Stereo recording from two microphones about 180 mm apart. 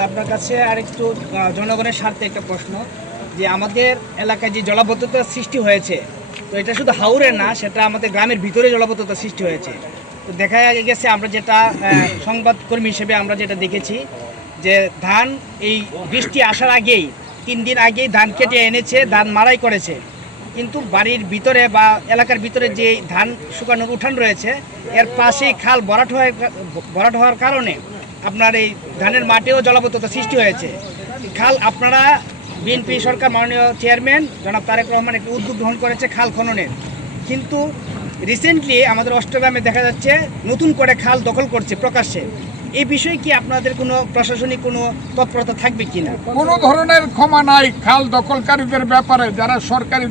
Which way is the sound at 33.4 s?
75° right (ahead or behind).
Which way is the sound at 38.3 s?
80° right.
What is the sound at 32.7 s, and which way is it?
Speech, 85° right.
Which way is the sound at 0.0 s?
75° right (ahead or behind).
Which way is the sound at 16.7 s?
75° right (ahead or behind).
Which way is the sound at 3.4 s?
75° right (ahead or behind).